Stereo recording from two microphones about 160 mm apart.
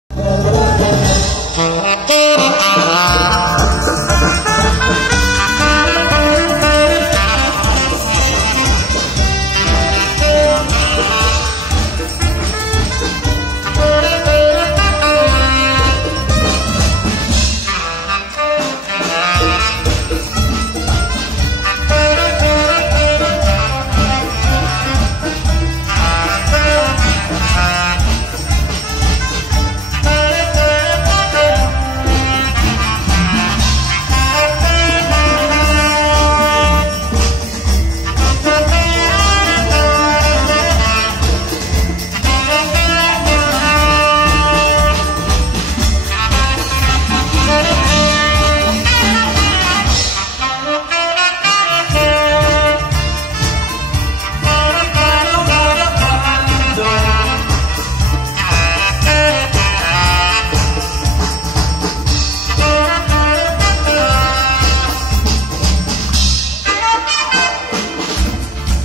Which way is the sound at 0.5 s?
45° left (ahead or behind).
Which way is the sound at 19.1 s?
20° right (ahead or behind).